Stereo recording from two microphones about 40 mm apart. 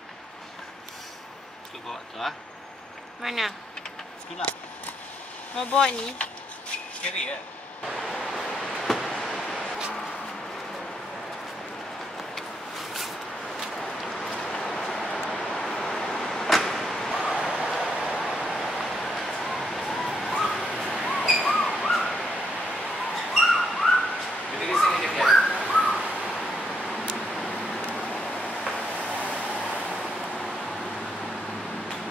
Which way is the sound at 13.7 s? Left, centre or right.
Centre.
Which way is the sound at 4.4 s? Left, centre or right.
Left.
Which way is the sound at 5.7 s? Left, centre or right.
Left.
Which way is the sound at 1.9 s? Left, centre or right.
Centre.